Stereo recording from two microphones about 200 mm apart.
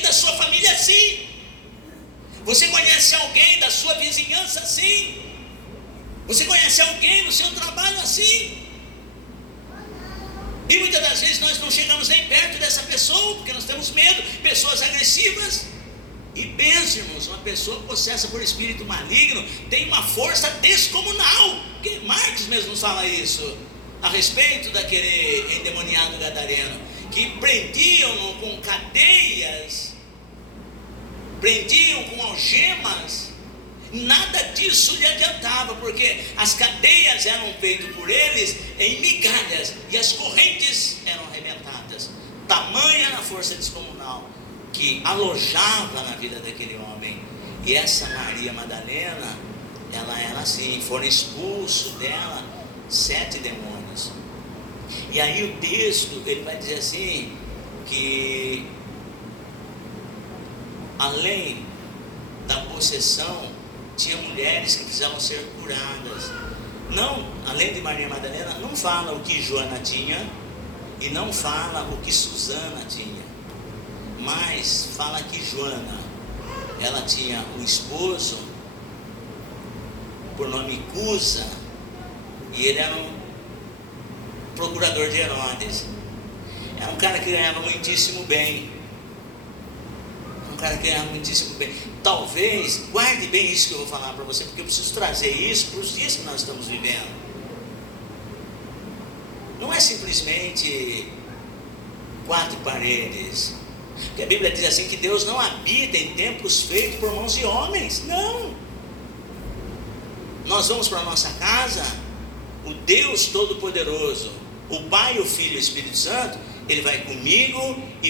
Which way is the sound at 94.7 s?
15° right (ahead or behind).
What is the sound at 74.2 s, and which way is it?
A man's voice, 15° right (ahead or behind).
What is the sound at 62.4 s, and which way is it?
A man's voice, 15° right (ahead or behind).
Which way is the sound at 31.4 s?
15° right (ahead or behind).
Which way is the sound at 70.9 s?
15° right (ahead or behind).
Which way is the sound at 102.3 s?
15° right (ahead or behind).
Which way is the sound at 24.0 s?
15° right (ahead or behind).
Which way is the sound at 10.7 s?
15° right (ahead or behind).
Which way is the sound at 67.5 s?
15° right (ahead or behind).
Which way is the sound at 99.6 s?
15° right (ahead or behind).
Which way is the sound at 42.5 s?
15° right (ahead or behind).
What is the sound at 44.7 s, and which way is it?
Speech, 15° right (ahead or behind).